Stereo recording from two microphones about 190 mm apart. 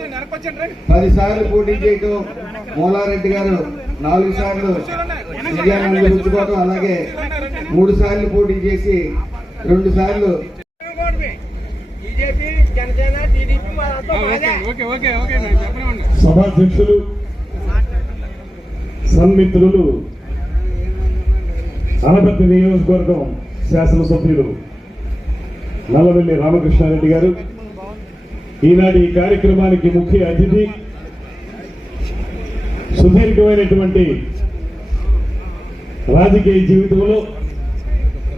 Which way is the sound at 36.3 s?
Centre (ahead or behind).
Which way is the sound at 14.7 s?
25° right (ahead or behind).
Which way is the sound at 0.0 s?
20° right (ahead or behind).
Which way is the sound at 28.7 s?
Centre (ahead or behind).